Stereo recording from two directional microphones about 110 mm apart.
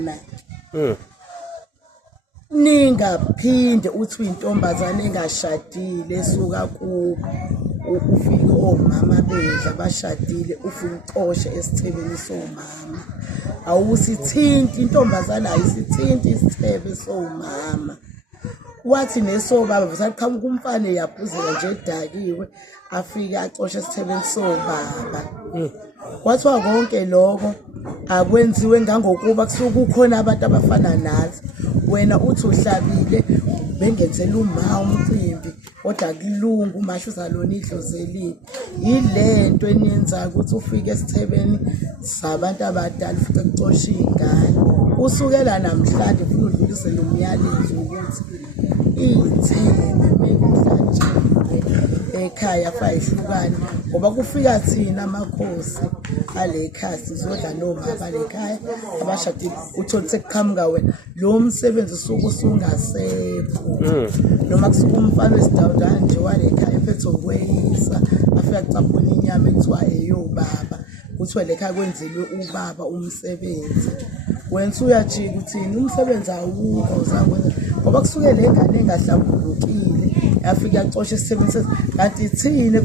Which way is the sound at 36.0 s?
35° left (ahead or behind).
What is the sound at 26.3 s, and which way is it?
Speech, 40° left (ahead or behind).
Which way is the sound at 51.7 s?
40° left (ahead or behind).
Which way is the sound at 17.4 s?
35° left (ahead or behind).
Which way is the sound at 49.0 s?
35° left (ahead or behind).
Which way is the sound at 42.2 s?
40° left (ahead or behind).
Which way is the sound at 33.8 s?
40° left (ahead or behind).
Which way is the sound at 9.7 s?
35° left (ahead or behind).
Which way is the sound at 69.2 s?
35° left (ahead or behind).